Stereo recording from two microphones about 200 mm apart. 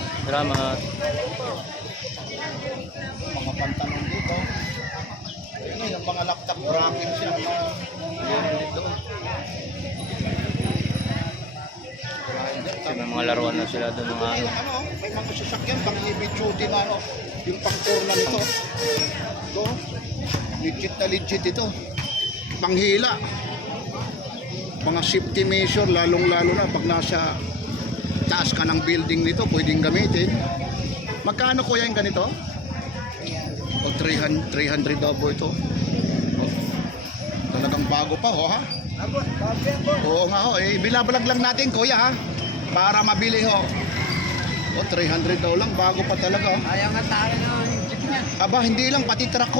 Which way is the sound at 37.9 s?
50° left (ahead or behind).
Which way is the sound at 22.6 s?
60° left (ahead or behind).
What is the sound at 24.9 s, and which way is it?
Speech, 60° left (ahead or behind).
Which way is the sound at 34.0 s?
60° left (ahead or behind).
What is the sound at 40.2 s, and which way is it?
A man's voice, 55° left (ahead or behind).